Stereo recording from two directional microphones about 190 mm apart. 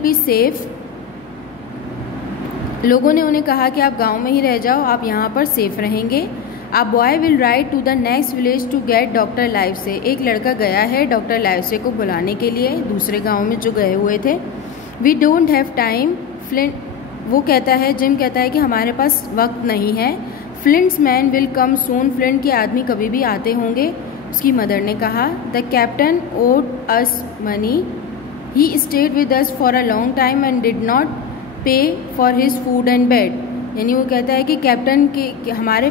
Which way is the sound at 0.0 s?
50° left (ahead or behind).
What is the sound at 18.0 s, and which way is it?
A woman's voice, 50° left (ahead or behind).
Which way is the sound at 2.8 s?
50° left (ahead or behind).